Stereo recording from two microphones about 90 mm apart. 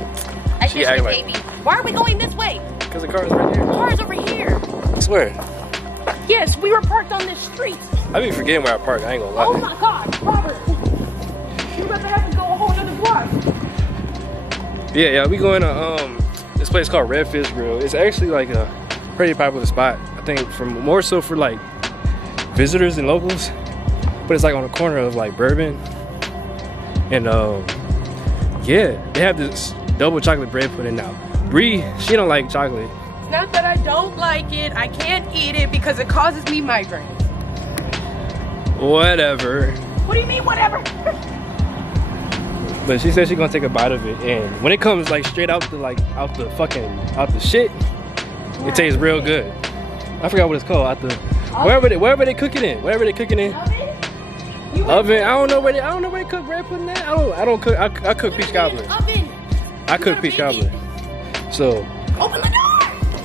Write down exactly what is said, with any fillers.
I should say baby. Why are we going this way? Because the car is right here. The car is over here. I swear. Yes, we were parked on this street. I be forgetting where I park, I ain't gonna lie. Oh my God, Robert. You better have to go a whole other block. Yeah, yeah, we going to um this place called Redfish Grill. It's actually like a pretty popular spot. I think from more so for like visitors and locals. But it's like on the corner of like Bourbon. And um yeah, they have this double chocolate bread pudding now. Bree, she don't like chocolate. It's not that I don't like it. I can't eat it because it causes me migraines. Whatever. What do you mean whatever? But she said she's gonna take a bite of it, and when it comes like straight out the like out the fucking out the shit, yeah, it tastes real good. I forgot what it's called. Out the wherever they wherever they cook it in, wherever they cook it in. Oven? You oven. I don't know where they I don't know where they cook bread pudding at. I don't I don't cook I, I cook peach cobbler. Oven. I cook peach cobbler. So open the door.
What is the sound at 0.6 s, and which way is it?
Speech, 15° right (ahead or behind).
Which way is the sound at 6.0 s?
20° right (ahead or behind).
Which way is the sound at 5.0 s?
10° left (ahead or behind).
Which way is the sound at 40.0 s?
25° left (ahead or behind).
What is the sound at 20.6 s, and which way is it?
Speech, 15° right (ahead or behind).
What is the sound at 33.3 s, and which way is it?
Music, 25° right (ahead or behind).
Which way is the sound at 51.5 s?
25° left (ahead or behind).